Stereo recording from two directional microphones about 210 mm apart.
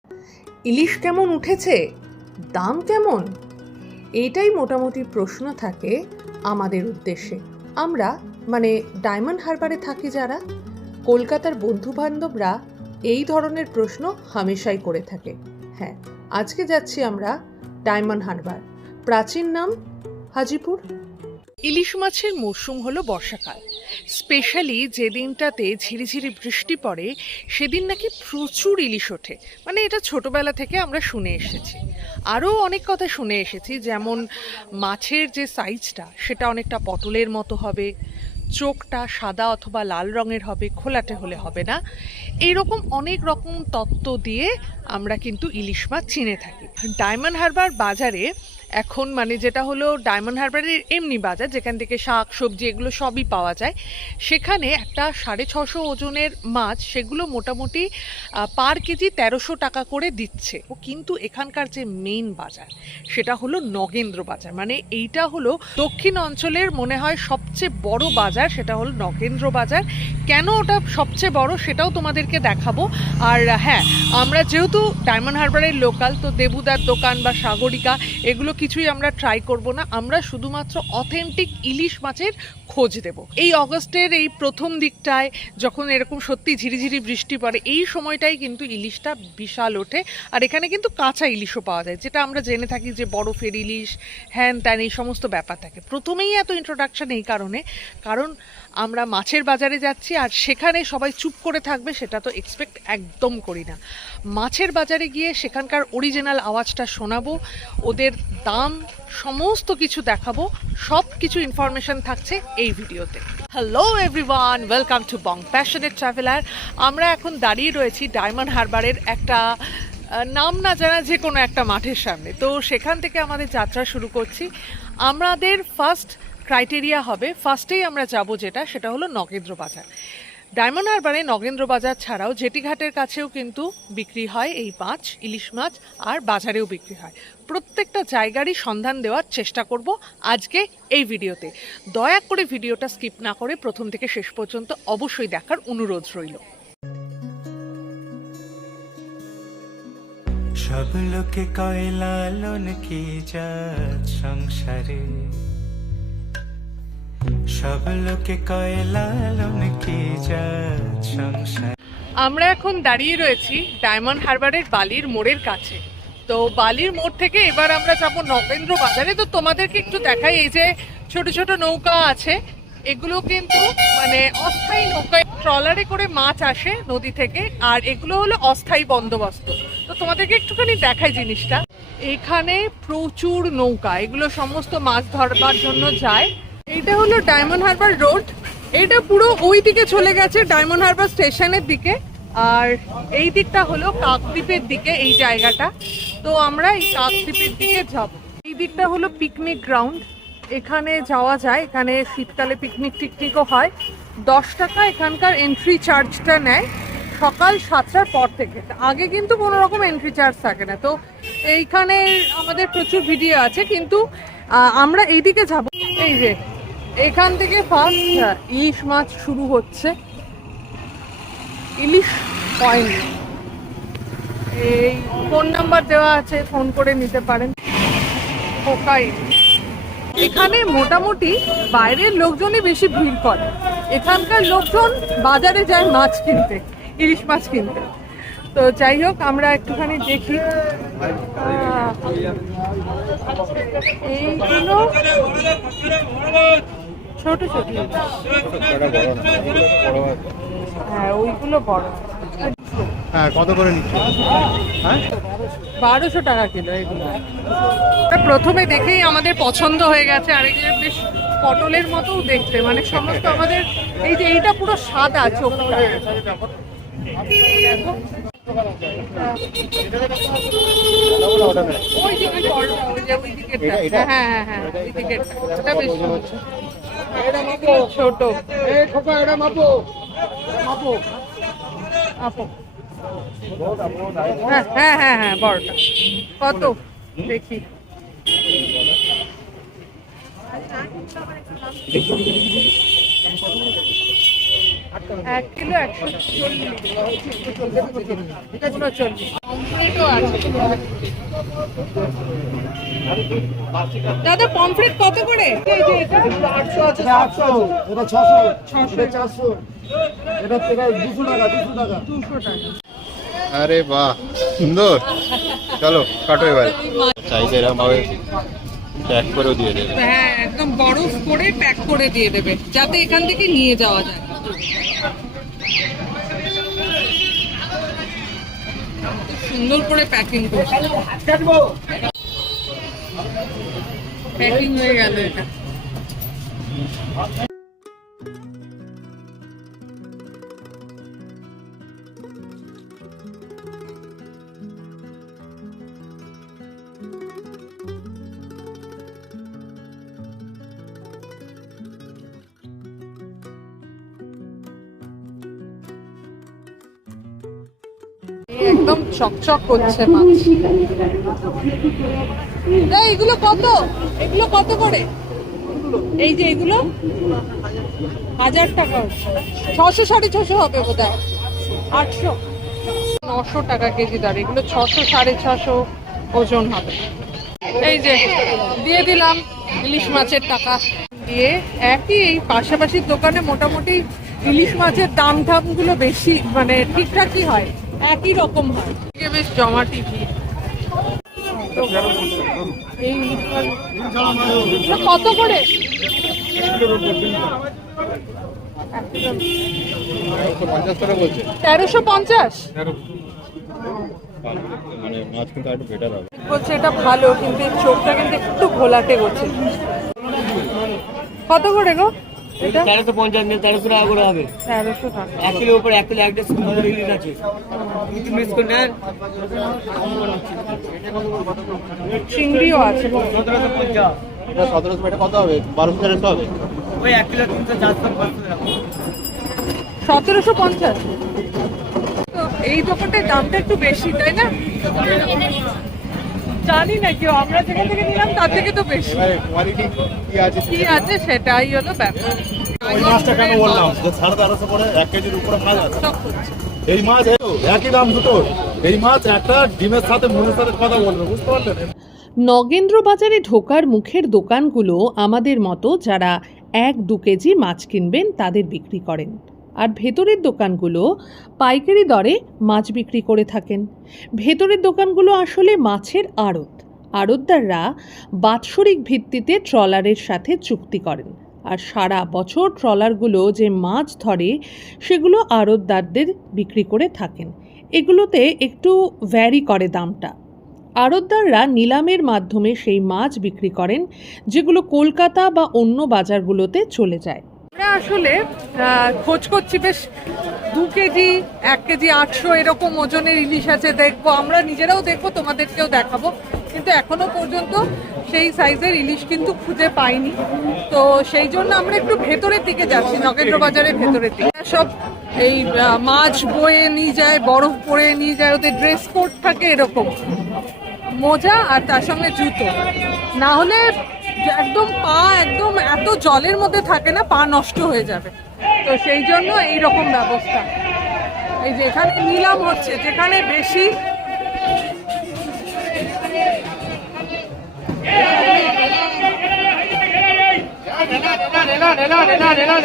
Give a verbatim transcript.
ইলিশ কেমন উঠেছে, দাম কেমন, এইটাই মোটামুটি প্রশ্ন থাকে আমাদের উদ্দেশ্যে। আমরা মানে ডায়মন্ড হারবারে থাকি যারা, কলকাতার বন্ধুবান্ধবরা এই ধরনের প্রশ্ন হামেশাই করে থাকে। হ্যাঁ, আজকে যাচ্ছি আমরা ডায়মন্ড হারবার, প্রাচীন নাম হাজিপুর। ইলিশ মাছের মরশুম হলো বর্ষাকাল। স্পেশালি যে দিনটাতে ঝিরিঝিরি বৃষ্টি পড়ে সেদিন নাকি প্রচুর ইলিশ ওঠে, মানে এটা ছোটবেলা থেকে আমরা শুনে এসেছি। আরও অনেক কথা শুনে এসেছি, যেমন মাছের যে সাইজটা সেটা অনেকটা পটলের মতো হবে, চোখটা সাদা অথবা লাল রঙের হবে, খোলাটে হলে হবে না। এইরকম অনেক রকম তত্ত্ব দিয়ে আমরা কিন্তু ইলিশ মাছ চিনে থাকি। ডায়মন্ড হারবার বাজারে এখন মানে যেটা হলো ডায়মন্ড হারবারের এমনি বাজার, যেখান থেকে শাক সবজি এগুলো সবই পাওয়া যায়, সেখানে একটা সাড়ে ছশো ওজনের মাছ সেগুলো মোটামুটি পার কেজি তেরোশো টাকা করে দিচ্ছে। কিন্তু এখানকার যে মেইন বাজার সেটা হলো নগেন্দ্র বাজার, মানে এইটা হলো দক্ষিণ অঞ্চলের মনে হয় সবচেয়ে বড় বাজার, সেটা হলো নগেন্দ্র বাজার। কেন ওটা সবচেয়ে বড় সেটাও তোমাদেরকে দেখাবো। আর হ্যাঁ, আমরা যেহেতু ডায়মন্ড হারবারের লোকাল, তো দেবুদার দোকান বা সাগরিকা এগুলো কিছুই আমরা ট্রাই করব না। আমরা শুধুমাত্র অথেন্টিক ইলিশ মাছের খোঁজ দেব। এই অগস্টের এই প্রথম দিকটায় যখন এরকম সত্যি ঝিরিঝিরি বৃষ্টি পড়ে, এই সময়টাই কিন্তু ইলিশটা বিশাল ওঠে। আর এখানে কিন্তু কাঁচা ইলিশও পাওয়া যায়, যেটা আমরা জেনে থাকি যে বরফের ইলিশ হ্যান ত্যান এই সমস্ত ব্যাপার থাকে। প্রথমেই এত ইন্ট্রোডাকশন এই কারণে, কারণ আমরা মাছের বাজারে যাচ্ছি আর সেখানে সবাই চুপ করে থাকবে সেটা তো এক্সপেক্ট একদম করি না। মাছের বাজারে গিয়ে সেখানকার অরিজিনাল আওয়াজটা শোনাবো, ওদের দাম সমস্ত কিছু দেখাবো, সব কিছু ইনফরমেশন থাকছে এই ভিডিওতে। Hello everyone, welcome to Bong passionate traveller. আমরা এখন দাঁড়িয়ে রয়েছি ডায়মন্ড হারবারের একটা নাম না জানা যে কোনো একটা মাঠের সামনে। তো সেখান থেকে আমাদের যাত্রা শুরু করছি। আমাদের ফার্স্ট ক্রাইটেরিয়া হবে, ফার্স্টেই আমরা যাব যেটা সেটা হলো নগেন্দ্র বাজার। ডায়মন্ড হারবারে নগেন্দ্র বাজার ছাড়াও জেটিঘাটের কাছেও কিন্তু বিক্রি হয় এই মাছ, ইলিশ মাছ, আর বাজারেও বিক্রি হয়। প্রত্যেকটা জায়গারই সন্ধান দেওয়ার চেষ্টা করব আজকে এই ভিডিওতে। দয়া করে ভিডিওটা স্কিপ না করে প্রথম থেকে শেষ পর্যন্ত অবশ্যই দেখার অনুরোধ রইল। সব লোকে কয় লালন কি জাত সংসারে, সব লোকে কয় লালন কি জাত সংসারে। আমরা এখন দাঁড়িয়ে রয়েছি ডায়মন্ড হারবারের বালির মোড়ের কাছে। তো বালির মোড় থেকে এবার আমরা যাব নগেন্দ্র বাজারে। তো তোমাদেরকে একটু দেখাই, এই যে ছোট ছোট নৌকা আছে, এগুলো কিন্তু মানে অস্থায়ী নৌকা, ট্রলারে করে মাছ আসে নদী থেকে, আর এগুলো হলো অস্থায়ী বন্দোবস্ত। তো তোমাদেরকে একটুখানি দেখাই জিনিসটা। এখানে প্রচুর নৌকা, এগুলো সমস্ত মাছ ধরবার জন্য যায়। এইটা হলো ডায়মন্ড হারবার রোড, এটা পুরো ওই দিকে চলে গেছে ডায়মন্ড হারবার স্টেশনের দিকে, আর এই দিকটা হলো কাকদ্বীপের দিকে এই জায়গাটা। তো আমরা এই কাকদ্বীপের দিকে যাব। এই দিকটা হলো পিকনিক গ্রাউন্ড, এখানে যাওয়া যায়, এখানে শীতকালে পিকনিক টিকনিকও হয়। দশ টাকা এখানকার এন্ট্রি চার্জটা নেয় সকাল সাতটার পর থেকে, আগে কিন্তু কোনো রকম এন্ট্রি চার্জ থাকে না। তো এইখানে আমাদের প্রচুর ভিডিও আছে, কিন্তু আমরা এইদিকে যাব। এই যে এখান থেকে ফার্স্ট ইলিশ মাছ শুরু হচ্ছে, ইলিশ পয়েন্ট। এই ফোন নাম্বার দেওয়া আছে, ফোন করে নিতে পারেন। পোকা ইলিশ এখানে মোটামুটি বাইরের লোকজনই বেশি ভিড় করে, এখানকার লোকজন বাজারে যায় মাছ কিনতে, ইলিশ মাছ কিনতে। তো যাই হোক, আমরা একটুখানি দেখি। এইগুলো ছোট ছোট, হ্যাঁ ওইগুলো বড়। হ্যাঁ, কত করে নিচ্ছ? বারোশো টাকা কিলো এগুলো। প্রথমে দেখেই আমাদের পছন্দ হয়ে গেছে, আর এগুলো বেশ পটলের মতো দেখতে, মানে সমস্ত আমাদের এই যে এইটা পুরো সাদা চোখটা। হ্যাঁ হ্যাঁ হ্যাঁ ওই দিকেরটা, ওটা বেশ ছোট। হ্যাঁ হ্যাঁ হ্যাঁ হ্যাঁ বড়টা কত দেখি। এক কিলো একশো চল্লিশ উনচল্লিশ দাদা পমফ্রেট কত করে? আটশো আছে, আটশো এটা ছশো, ছশো চারশো, এটা দুশো টাকা, দুশো টাকা, দুশো টাকা। আরে বাহ সুন্দর, চলো কাটো এবার। চাইলে এরকম ভাবে প্যাক করে দিয়ে দেবে। হ্যাঁ একদম বরফ করে প্যাক করে দিয়ে দেবে যাতে এখান থেকে নিয়ে যাওয়া যায়। সুন্দর করে প্যাকিং করছে, প্যাকিং হয়ে গেল এটা। একদম চকচক করছে মাছ। এগুলো কত? এগুলো কত করে? এই যে এগুলো হাজার টাকা, ছশো সাড়ে ছশো হবে বোধ হয়, আটশো নশো টাকা কেজি দাঁড়। এগুলো ছশো সাড়ে ছশো ওজন হবে। এই যে দিয়ে দিলাম ইলিশ মাছের টাকা দিয়ে। একই এই পাশাপাশি দোকানে মোটামুটি ইলিশ মাছের দাম ঠাম গুলো বেশি, মানে ঠিকঠাকই হয়, একই রকম হয়। বেশ জমাটি ভিড়। কত করে? তেরোশো পঞ্চাশ বলছে। এটা ভালো কিন্তু চোখটা কিন্তু একটু ঘোলাটে করছে। কত করে গো? তেরোশো পঞ্চাশ তেরোশো টাকা করে হবে। তেরোশো টাকা এক কিলো উপরে, এক কিলো একটা ইলিশ আছে। চিংড়িও আছে। সতেরোশো কত হবে? বারোশো তেরোশো হবে। ওই এক কিলো তিনশো চারশো সতেরোশো পঞ্চাশ। তো এই দোকানটার দামটা একটু বেশি তাই না? জানি না কেউ, আমরা যেখান থেকে নিলাম তার থেকে তো বেশি। কি আছে সেটাই হলো ব্যাপার। ওই মাছটা কেন বললাম যে সাড়ে তেরোশো করে এক কেজির উপরে মাছ আছে। এই মাছ একই দাম দুটো। এই মাছ একটা ডিমের সাথে মুড়ির সাথে কথা বলবে, বুঝতে পারলেন? নগেন্দ্র বাজারে ঢোকার মুখের দোকানগুলো আমাদের মতো যারা এক দু কেজি মাছ কিনবেন তাদের বিক্রি করেন, আর ভেতরের দোকানগুলো পাইকারি দরে মাছ বিক্রি করে থাকেন। ভেতরের দোকানগুলো আসলে মাছের আড়ত। আড়তদাররা বাৎসরিক ভিত্তিতে ট্রলারের সাথে চুক্তি করেন, আর সারা বছর ট্রলারগুলো যে মাছ ধরে সেগুলো আড়তদারদের বিক্রি করে থাকেন। এগুলোতে একটু ভ্যারি করে দামটা। আড়তদাররা নিলামের মাধ্যমে সেই মাছ বিক্রি করেন যেগুলো কলকাতা বা অন্য বাজারগুলোতে চলে যায়। আমরা আসলে খোঁজ করছি বেশ দু কেজি এক কেজি আটশো এরকম ওজনের ইলিশ আছে, দেখবো আমরা নিজেরাও দেখবো, তোমাদেরকেও দেখাবো, কিন্তু এখনো পর্যন্ত সেই সাইজের ইলিশ কিন্তু খুঁজে পাইনি। তো সেই জন্য আমরা একটু ভেতরের দিকে যাচ্ছি, নগেন্দ্র বাজারের ভেতরের দিকে। সব এই মাছ বয়ে নিয়ে যায়, বরফ পরে নিয়ে যায়, ওদের ড্রেস কোড থাকে এরকম, মোজা আর তার সঙ্গে জুতো, না হলে একদম পা একদম এত জলের মধ্যে থাকে না, পা নষ্ট হয়ে যাবে। তো সেই জন্য এইরকম ব্যবস্থা। এই যেখানে নিলাম হচ্ছে, যেখানে বেশি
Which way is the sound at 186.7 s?
20° left (ahead or behind).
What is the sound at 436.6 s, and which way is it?
Speech, 5° left (ahead or behind).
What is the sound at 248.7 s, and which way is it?
Speech, 40° left (ahead or behind).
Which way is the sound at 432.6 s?
5° left (ahead or behind).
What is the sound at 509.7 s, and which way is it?
A woman's voice, 15° left (ahead or behind).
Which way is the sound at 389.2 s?
Centre (ahead or behind).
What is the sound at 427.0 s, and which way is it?
Speech, 65° left (ahead or behind).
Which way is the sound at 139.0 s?
5° left (ahead or behind).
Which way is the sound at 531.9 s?
Centre (ahead or behind).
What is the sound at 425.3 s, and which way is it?
Speech, 25° right (ahead or behind).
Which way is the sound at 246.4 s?
70° left (ahead or behind).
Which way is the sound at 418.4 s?
55° left (ahead or behind).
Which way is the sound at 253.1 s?
85° left.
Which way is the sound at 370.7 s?
25° left (ahead or behind).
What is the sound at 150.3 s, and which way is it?
Speech, centre (ahead or behind).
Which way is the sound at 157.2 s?
Centre (ahead or behind).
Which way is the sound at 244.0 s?
10° left (ahead or behind).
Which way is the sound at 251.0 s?
10° left (ahead or behind).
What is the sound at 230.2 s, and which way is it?
Speech, 10° left (ahead or behind).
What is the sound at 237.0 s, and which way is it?
Speech, 5° left (ahead or behind).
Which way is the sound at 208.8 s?
20° left (ahead or behind).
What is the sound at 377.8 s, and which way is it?
Speech, 10° left (ahead or behind).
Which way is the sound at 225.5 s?
Centre (ahead or behind).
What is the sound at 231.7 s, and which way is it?
A woman's voice, 10° left (ahead or behind).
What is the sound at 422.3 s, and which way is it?
Speech, 10° left (ahead or behind).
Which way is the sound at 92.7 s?
5° left (ahead or behind).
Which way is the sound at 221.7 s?
15° left (ahead or behind).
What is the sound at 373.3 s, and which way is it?
Speech, centre (ahead or behind).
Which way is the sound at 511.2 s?
15° left (ahead or behind).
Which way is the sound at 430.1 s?
10° left (ahead or behind).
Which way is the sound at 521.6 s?
20° left (ahead or behind).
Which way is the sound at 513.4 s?
15° left (ahead or behind).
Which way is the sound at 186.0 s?
5° left (ahead or behind).